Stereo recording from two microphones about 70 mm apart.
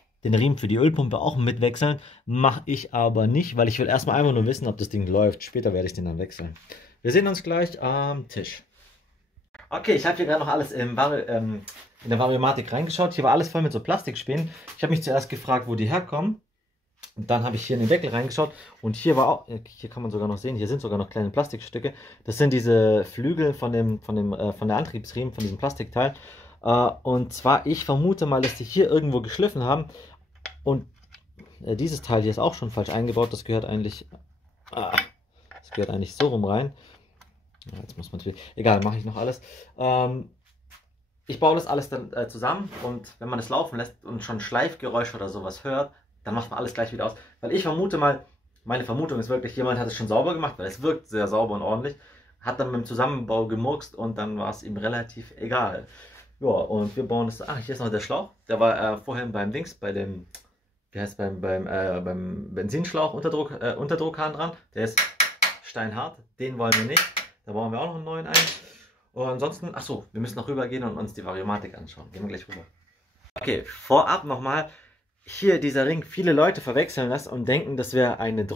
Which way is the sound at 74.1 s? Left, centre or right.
Left.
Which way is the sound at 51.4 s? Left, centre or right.
Left.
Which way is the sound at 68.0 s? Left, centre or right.
Centre.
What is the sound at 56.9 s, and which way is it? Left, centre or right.
Speech, left.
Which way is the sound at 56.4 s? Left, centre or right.
Left.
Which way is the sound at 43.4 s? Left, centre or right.
Left.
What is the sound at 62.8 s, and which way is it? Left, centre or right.
Speech, right.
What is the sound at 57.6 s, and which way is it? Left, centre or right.
Speech, left.